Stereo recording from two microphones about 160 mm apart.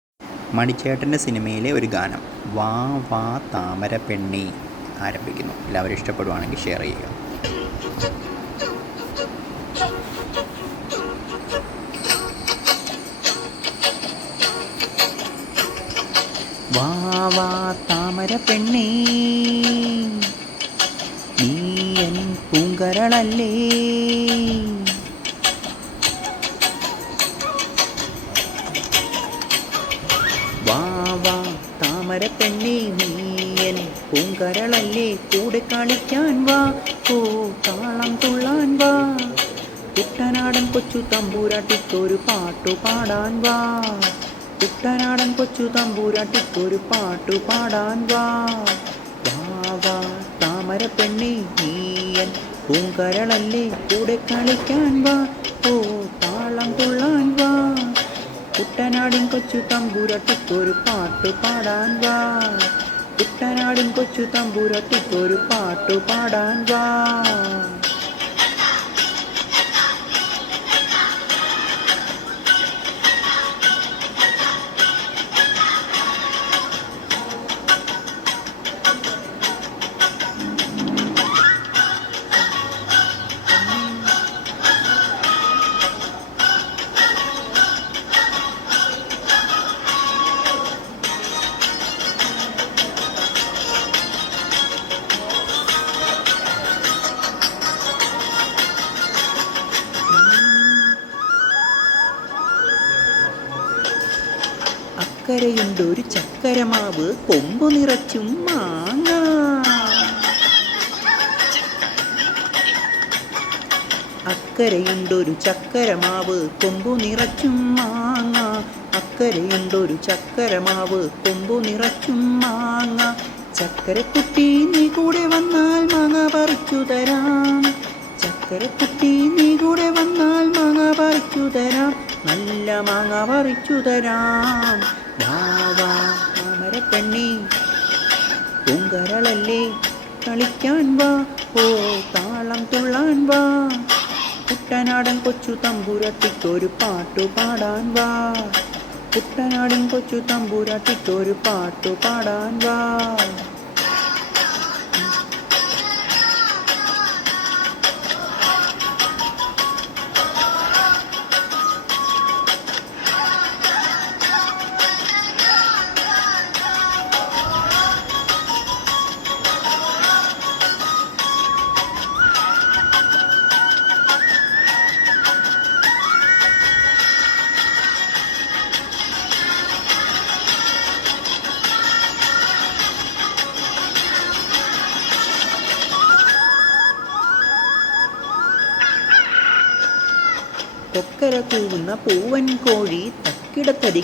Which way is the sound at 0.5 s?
15° right (ahead or behind).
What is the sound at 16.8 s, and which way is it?
Speech, 15° right (ahead or behind).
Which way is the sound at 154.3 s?
45° left (ahead or behind).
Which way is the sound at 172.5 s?
45° left (ahead or behind).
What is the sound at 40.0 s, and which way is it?
Music, 10° left (ahead or behind).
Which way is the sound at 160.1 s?
45° left (ahead or behind).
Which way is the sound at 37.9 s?
10° left (ahead or behind).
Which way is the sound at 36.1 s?
10° left (ahead or behind).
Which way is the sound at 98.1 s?
45° left (ahead or behind).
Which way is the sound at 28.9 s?
55° left (ahead or behind).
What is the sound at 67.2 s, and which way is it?
Music, 40° left (ahead or behind).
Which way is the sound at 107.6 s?
5° right (ahead or behind).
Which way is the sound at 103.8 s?
45° left (ahead or behind).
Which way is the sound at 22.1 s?
10° left (ahead or behind).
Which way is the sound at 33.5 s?
55° left (ahead or behind).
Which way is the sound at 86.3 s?
45° left (ahead or behind).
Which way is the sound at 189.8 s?
45° left (ahead or behind).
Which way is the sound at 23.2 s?
10° right (ahead or behind).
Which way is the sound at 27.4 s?
40° left (ahead or behind).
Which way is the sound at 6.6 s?
15° right (ahead or behind).